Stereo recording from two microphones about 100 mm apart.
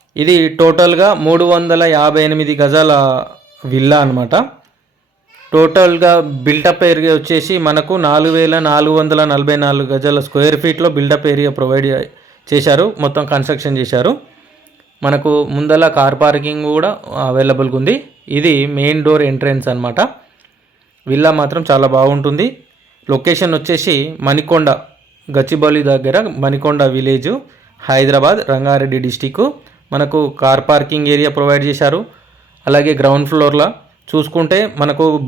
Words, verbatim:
ఇది టోటల్గా మూడు వందల యాభై ఎనిమిది గజాల విల్లా అనమాట. టోటల్గా బిల్డప్ ఏరియా వచ్చేసి మనకు నాలుగు వేల నాలుగు వందల నలభై నాలుగు గజాల స్క్వేర్ ఫీట్లో బిల్డప్ ఏరియా ప్రొవైడ్ చేశారు, మొత్తం కన్స్ట్రక్షన్ చేశారు. మనకు ముందల కార్ పార్కింగ్ కూడా అవైలబుల్గా ఉంది. ఇది మెయిన్ డోర్ ఎంట్రెన్స్ అనమాట. విల్లా మాత్రం చాలా బాగుంటుంది. లొకేషన్ వచ్చేసి మణికొండ, గచ్చిబౌలి దగ్గర మణికొండ విలేజ్, హైదరాబాద్, రంగారెడ్డి డిస్టిక్. మనకు కార్ పార్కింగ్ ఏరియా ప్రొవైడ్ చేశారు. అలాగే గ్రౌండ్ ఫ్లోర్లో చూసుకుంటే మనకు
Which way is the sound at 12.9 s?
20° right (ahead or behind).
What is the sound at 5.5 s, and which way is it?
Speech, 25° right (ahead or behind).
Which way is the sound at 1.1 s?
20° right (ahead or behind).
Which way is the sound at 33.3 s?
25° right (ahead or behind).